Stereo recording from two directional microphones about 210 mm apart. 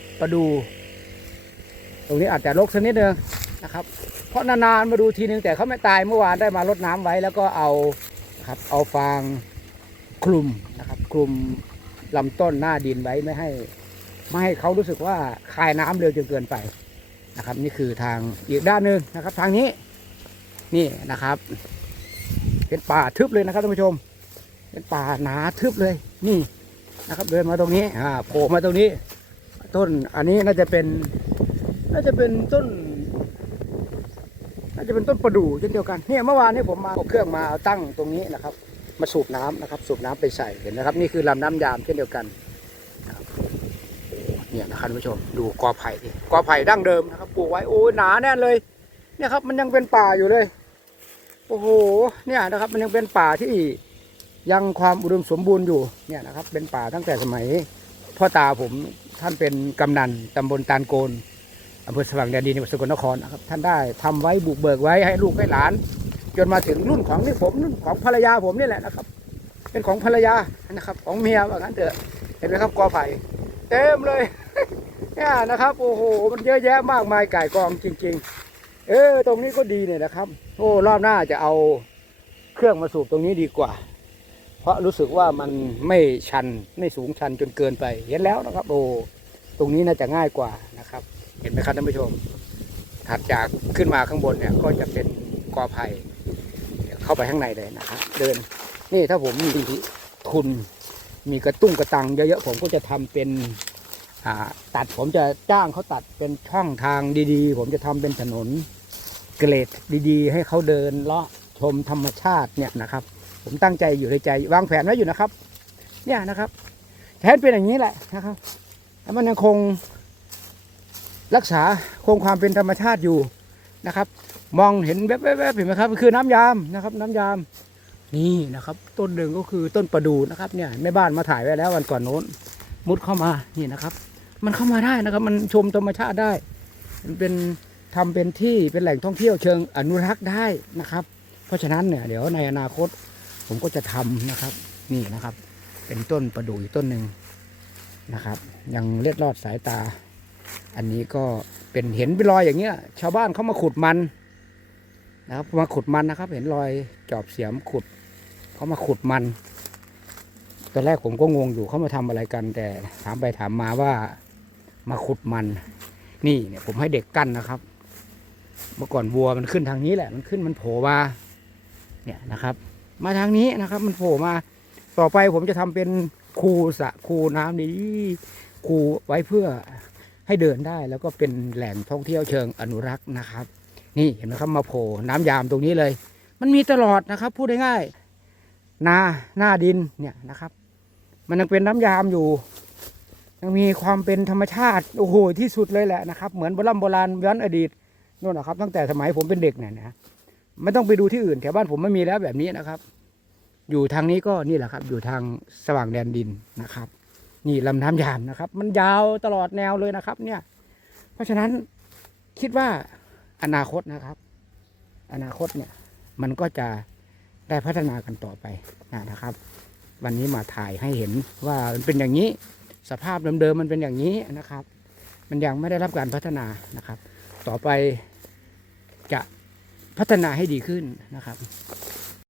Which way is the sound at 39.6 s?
15° left (ahead or behind).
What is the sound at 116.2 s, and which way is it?
Speech, 10° right (ahead or behind).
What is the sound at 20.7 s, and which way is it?
Speech, centre (ahead or behind).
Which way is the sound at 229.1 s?
10° left (ahead or behind).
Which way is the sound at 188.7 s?
10° right (ahead or behind).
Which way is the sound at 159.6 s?
20° right (ahead or behind).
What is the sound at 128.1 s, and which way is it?
Speech, centre (ahead or behind).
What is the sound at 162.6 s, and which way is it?
Speech, centre (ahead or behind).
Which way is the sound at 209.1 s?
10° left (ahead or behind).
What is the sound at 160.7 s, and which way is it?
Speech, centre (ahead or behind).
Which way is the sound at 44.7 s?
5° left (ahead or behind).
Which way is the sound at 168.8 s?
Centre (ahead or behind).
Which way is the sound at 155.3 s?
Centre (ahead or behind).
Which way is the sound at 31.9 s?
15° left (ahead or behind).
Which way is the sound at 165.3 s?
Centre (ahead or behind).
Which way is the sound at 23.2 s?
5° right (ahead or behind).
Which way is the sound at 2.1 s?
10° left (ahead or behind).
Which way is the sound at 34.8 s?
10° left (ahead or behind).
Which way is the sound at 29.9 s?
15° left (ahead or behind).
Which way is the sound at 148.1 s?
15° left (ahead or behind).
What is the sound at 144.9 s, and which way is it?
Speech, centre (ahead or behind).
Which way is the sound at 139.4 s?
15° left (ahead or behind).